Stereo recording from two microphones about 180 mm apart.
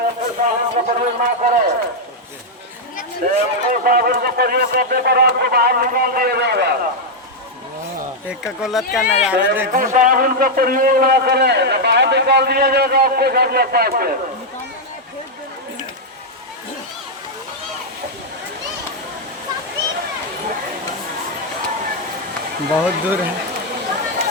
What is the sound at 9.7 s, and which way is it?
Speech, 50° right (ahead or behind).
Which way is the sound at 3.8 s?
55° right (ahead or behind).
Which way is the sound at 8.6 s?
5° right (ahead or behind).